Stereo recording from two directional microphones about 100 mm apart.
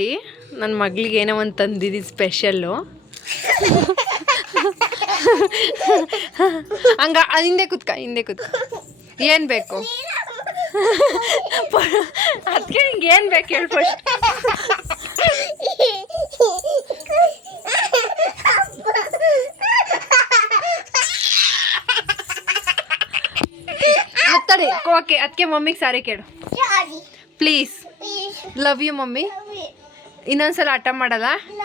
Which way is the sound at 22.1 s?
45° right (ahead or behind).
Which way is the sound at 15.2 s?
40° left (ahead or behind).